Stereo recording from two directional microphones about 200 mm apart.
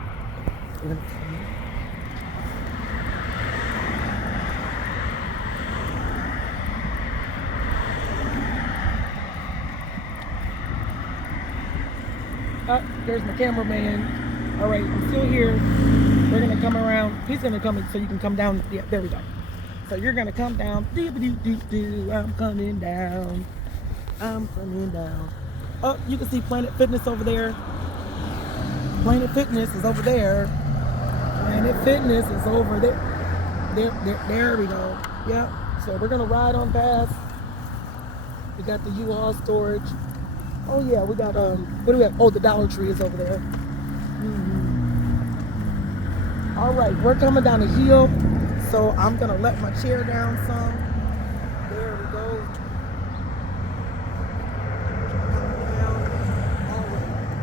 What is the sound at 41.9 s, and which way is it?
Speech, 25° left (ahead or behind).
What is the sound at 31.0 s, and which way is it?
Speech, 30° left (ahead or behind).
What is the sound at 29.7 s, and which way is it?
Speech, 20° left (ahead or behind).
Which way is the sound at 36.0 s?
25° left (ahead or behind).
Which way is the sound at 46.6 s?
20° left (ahead or behind).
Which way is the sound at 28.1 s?
15° left (ahead or behind).